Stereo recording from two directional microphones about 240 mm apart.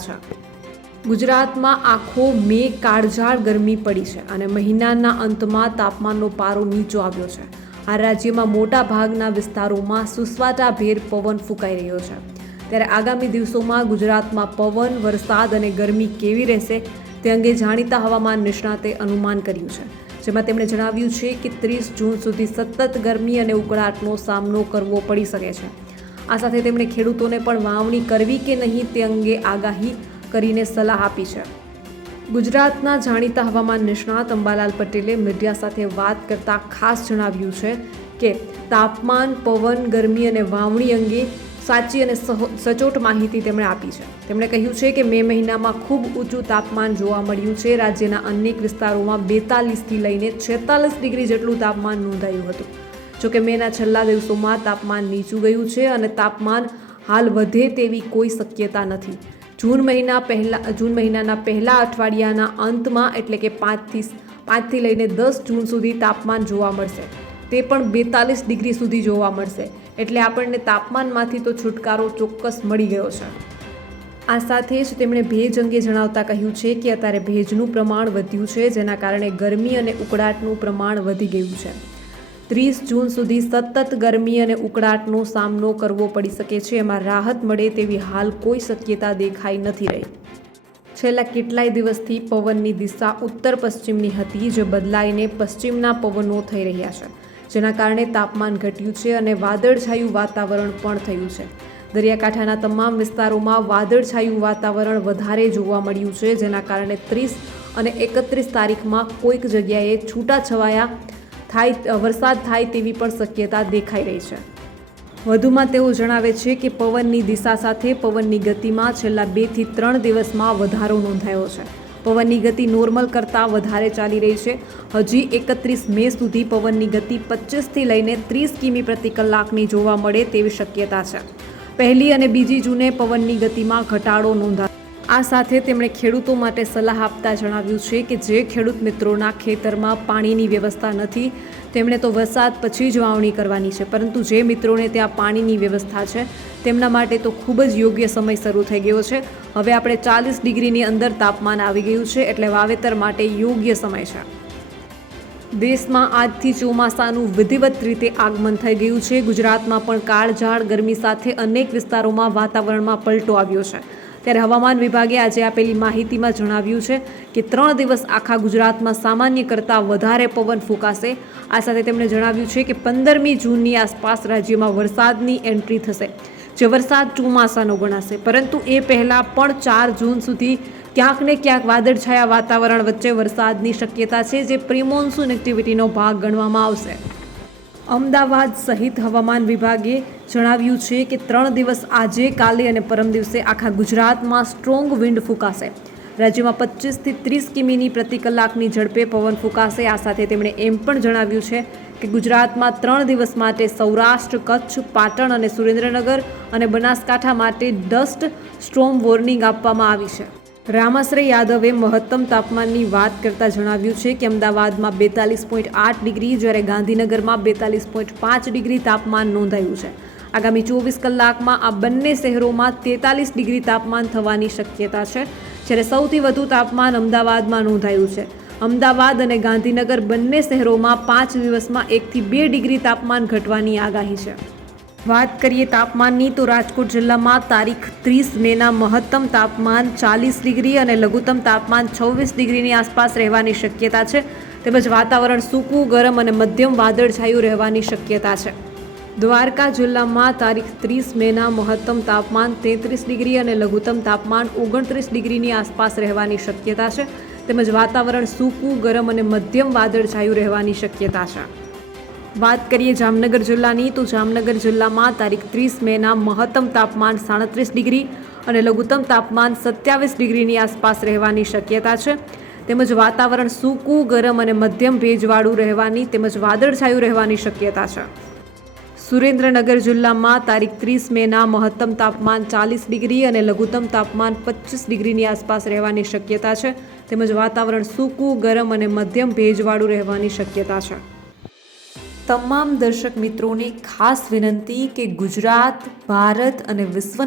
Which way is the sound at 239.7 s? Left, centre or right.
Centre.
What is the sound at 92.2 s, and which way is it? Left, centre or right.
A woman's voice, right.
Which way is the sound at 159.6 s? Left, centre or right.
Right.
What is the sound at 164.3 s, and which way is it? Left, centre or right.
A woman's voice, centre.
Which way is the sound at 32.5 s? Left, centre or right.
Centre.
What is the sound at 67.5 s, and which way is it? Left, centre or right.
A woman's voice, centre.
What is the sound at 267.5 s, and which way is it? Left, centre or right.
A man's voice, centre.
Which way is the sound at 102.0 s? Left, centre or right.
Centre.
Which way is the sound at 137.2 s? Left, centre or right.
Centre.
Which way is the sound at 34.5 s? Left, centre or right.
Centre.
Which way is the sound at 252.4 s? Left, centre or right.
Centre.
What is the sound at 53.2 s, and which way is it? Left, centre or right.
A woman's voice, centre.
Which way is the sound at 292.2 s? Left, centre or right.
Centre.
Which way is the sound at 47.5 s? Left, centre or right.
Centre.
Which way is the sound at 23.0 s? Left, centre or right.
Centre.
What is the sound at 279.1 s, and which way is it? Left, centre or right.
A woman's voice, centre.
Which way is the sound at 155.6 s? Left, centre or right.
Centre.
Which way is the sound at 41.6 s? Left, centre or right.
Centre.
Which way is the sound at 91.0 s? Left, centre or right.
Centre.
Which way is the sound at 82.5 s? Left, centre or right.
Centre.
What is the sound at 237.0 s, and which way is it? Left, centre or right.
Speech, right.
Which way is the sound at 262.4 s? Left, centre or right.
Right.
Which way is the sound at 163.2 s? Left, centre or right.
Right.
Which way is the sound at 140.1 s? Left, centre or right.
Centre.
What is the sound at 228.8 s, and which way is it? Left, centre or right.
A woman's voice, centre.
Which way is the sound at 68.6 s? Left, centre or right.
Centre.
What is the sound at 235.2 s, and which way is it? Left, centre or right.
A woman's voice, centre.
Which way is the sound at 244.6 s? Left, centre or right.
Centre.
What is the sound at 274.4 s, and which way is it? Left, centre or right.
A woman's voice, centre.